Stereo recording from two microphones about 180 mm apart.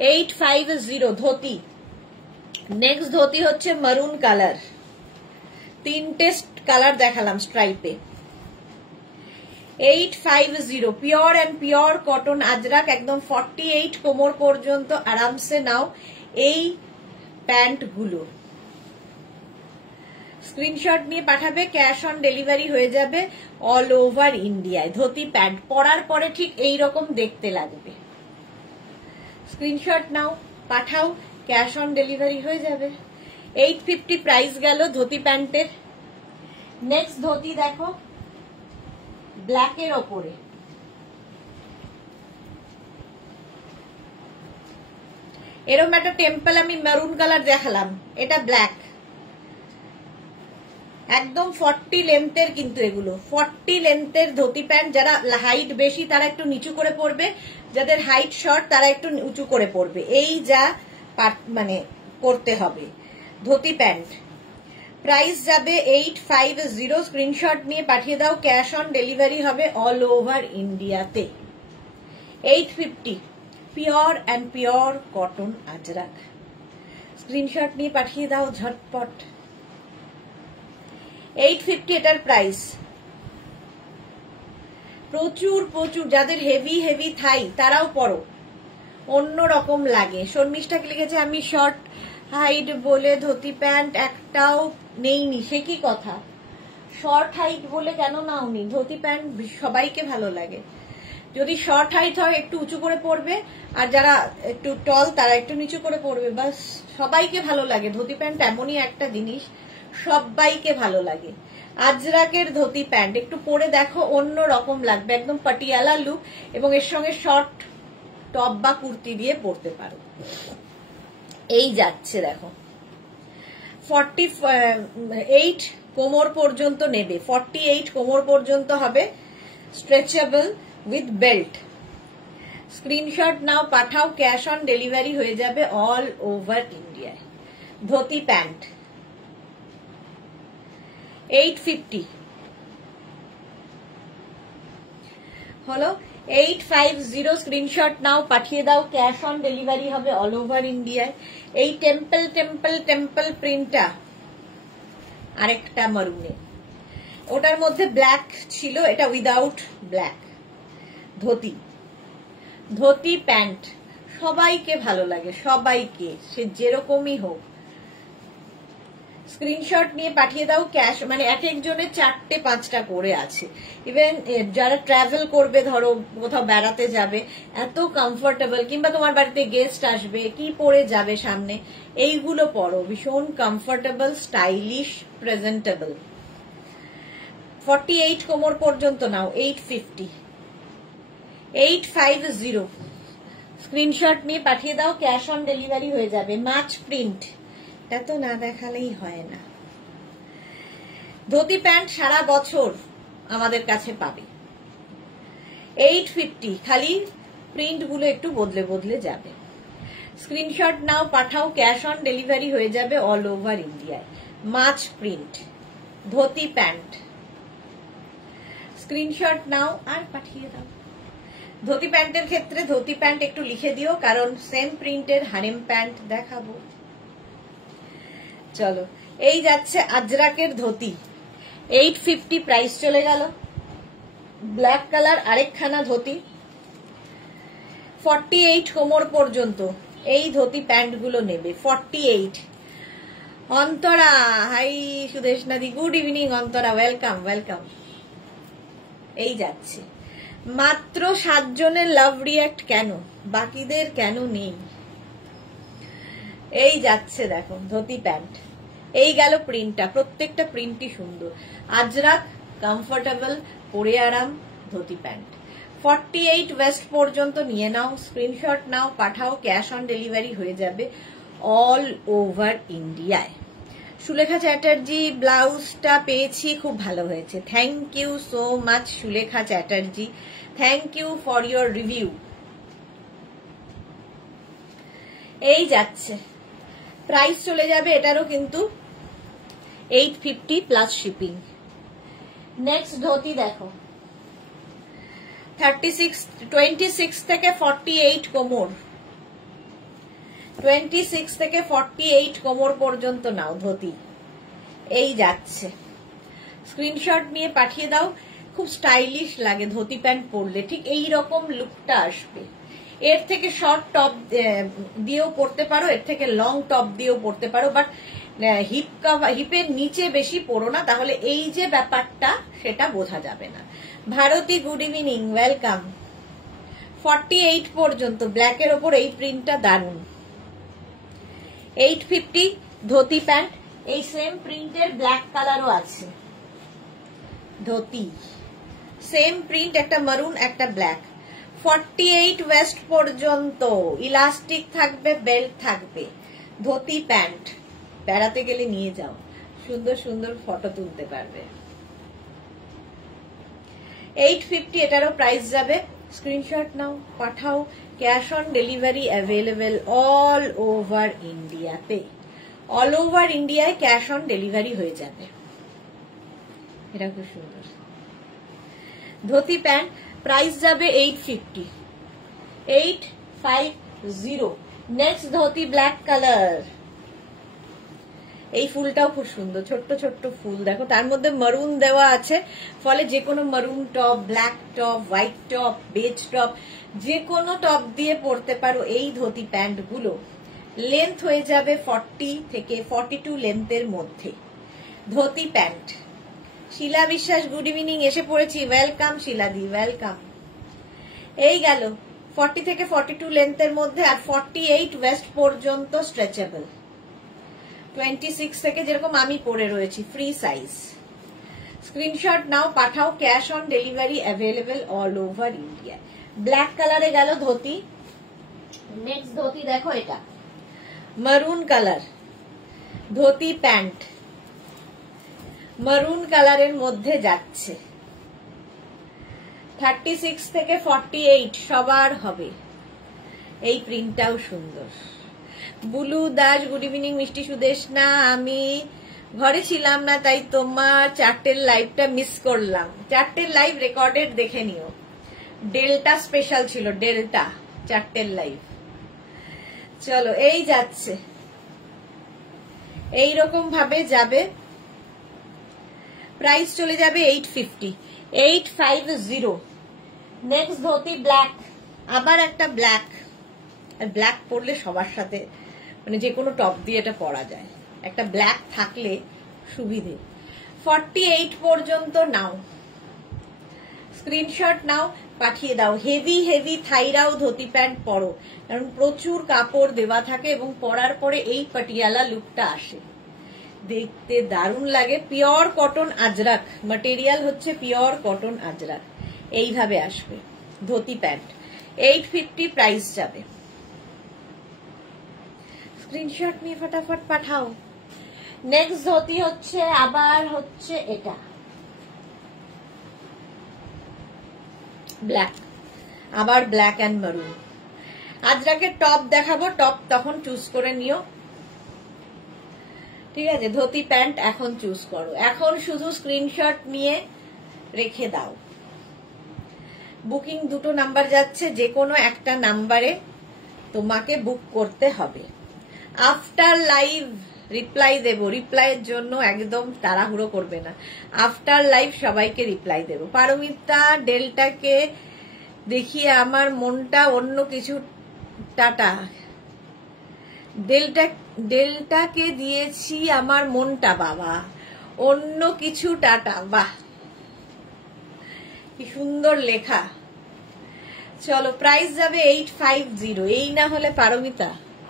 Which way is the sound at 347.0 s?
25° right (ahead or behind).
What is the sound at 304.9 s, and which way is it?
A woman's voice, 25° right (ahead or behind).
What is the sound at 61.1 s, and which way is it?
A woman's voice, 25° right (ahead or behind).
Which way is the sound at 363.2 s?
25° right (ahead or behind).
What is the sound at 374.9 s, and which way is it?
A woman's voice, 20° right (ahead or behind).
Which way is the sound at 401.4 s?
25° right (ahead or behind).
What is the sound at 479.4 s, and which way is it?
A woman's voice, 25° right (ahead or behind).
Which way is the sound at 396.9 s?
20° right (ahead or behind).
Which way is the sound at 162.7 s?
25° right (ahead or behind).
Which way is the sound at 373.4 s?
20° right (ahead or behind).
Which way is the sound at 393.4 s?
20° right (ahead or behind).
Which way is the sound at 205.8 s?
25° right (ahead or behind).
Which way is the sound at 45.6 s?
25° right (ahead or behind).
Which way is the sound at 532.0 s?
25° right (ahead or behind).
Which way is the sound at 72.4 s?
25° right (ahead or behind).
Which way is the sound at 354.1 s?
20° right (ahead or behind).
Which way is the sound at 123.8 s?
25° right (ahead or behind).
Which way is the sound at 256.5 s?
25° right (ahead or behind).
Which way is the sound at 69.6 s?
25° right (ahead or behind).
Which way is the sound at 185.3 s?
25° right (ahead or behind).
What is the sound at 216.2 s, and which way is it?
A woman's voice, 25° right (ahead or behind).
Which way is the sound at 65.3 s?
25° right (ahead or behind).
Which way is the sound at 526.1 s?
25° right (ahead or behind).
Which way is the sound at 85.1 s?
25° right (ahead or behind).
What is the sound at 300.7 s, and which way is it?
A woman's voice, 25° right (ahead or behind).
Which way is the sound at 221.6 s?
20° right (ahead or behind).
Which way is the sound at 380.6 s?
30° right (ahead or behind).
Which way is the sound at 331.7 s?
25° right (ahead or behind).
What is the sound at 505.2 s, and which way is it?
A woman's voice, 25° right (ahead or behind).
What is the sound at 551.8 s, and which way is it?
A woman's voice, 25° right (ahead or behind).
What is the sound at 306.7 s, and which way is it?
A woman's voice, 25° right (ahead or behind).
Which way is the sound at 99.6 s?
20° right (ahead or behind).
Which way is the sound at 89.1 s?
25° right (ahead or behind).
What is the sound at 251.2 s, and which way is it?
A woman's voice, 20° right (ahead or behind).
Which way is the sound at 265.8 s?
25° right (ahead or behind).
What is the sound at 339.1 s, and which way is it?
A woman's voice, 20° right (ahead or behind).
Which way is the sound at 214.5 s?
25° right (ahead or behind).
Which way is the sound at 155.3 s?
25° right (ahead or behind).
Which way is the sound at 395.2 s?
25° right (ahead or behind).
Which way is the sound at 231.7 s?
30° right (ahead or behind).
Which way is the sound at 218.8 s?
25° right (ahead or behind).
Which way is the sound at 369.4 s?
20° right (ahead or behind).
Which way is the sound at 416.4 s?
20° right (ahead or behind).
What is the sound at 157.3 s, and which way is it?
A woman's voice, 25° right (ahead or behind).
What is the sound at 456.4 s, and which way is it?
A woman's voice, 20° right (ahead or behind).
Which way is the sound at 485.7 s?
30° right (ahead or behind).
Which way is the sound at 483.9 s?
20° right (ahead or behind).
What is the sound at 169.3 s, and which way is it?
A woman's voice, 25° right (ahead or behind).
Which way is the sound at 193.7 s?
25° right (ahead or behind).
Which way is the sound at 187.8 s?
25° right (ahead or behind).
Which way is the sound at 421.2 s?
25° right (ahead or behind).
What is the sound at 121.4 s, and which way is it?
A woman's voice, 25° right (ahead or behind).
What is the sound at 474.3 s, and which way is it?
A woman's voice, 20° right (ahead or behind).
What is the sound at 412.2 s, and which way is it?
A woman's voice, 25° right (ahead or behind).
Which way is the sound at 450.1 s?
20° right (ahead or behind).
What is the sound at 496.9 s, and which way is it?
A woman's voice, 25° right (ahead or behind).